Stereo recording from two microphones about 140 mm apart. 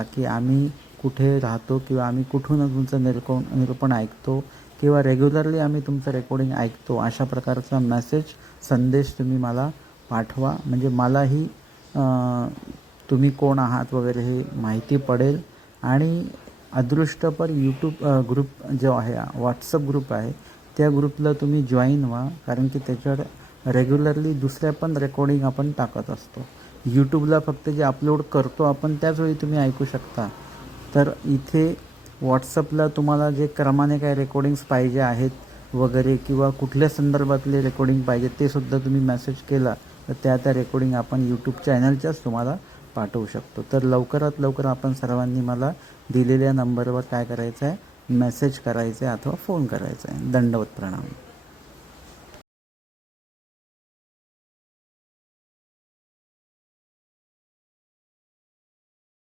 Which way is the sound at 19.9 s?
20° right (ahead or behind).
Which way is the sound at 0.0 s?
20° right (ahead or behind).